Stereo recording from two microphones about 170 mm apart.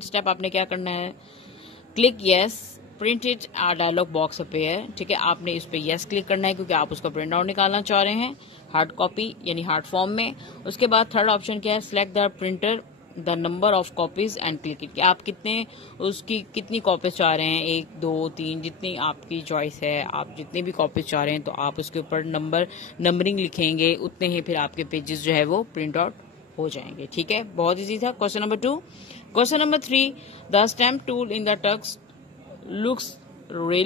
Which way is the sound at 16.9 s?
35° left (ahead or behind).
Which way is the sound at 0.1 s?
40° left (ahead or behind).